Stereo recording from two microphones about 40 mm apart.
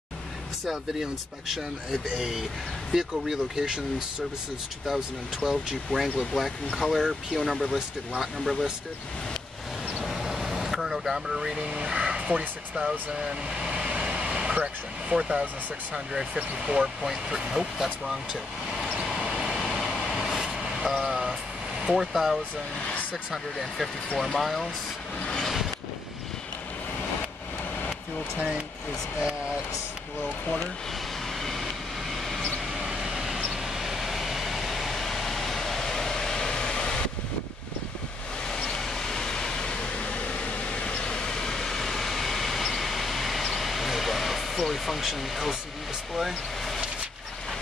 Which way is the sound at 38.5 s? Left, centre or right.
Centre.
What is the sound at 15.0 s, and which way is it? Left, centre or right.
Speech, right.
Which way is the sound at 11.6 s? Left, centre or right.
Right.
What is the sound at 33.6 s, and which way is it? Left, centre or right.
Vehicle, centre.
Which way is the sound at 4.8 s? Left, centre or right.
Centre.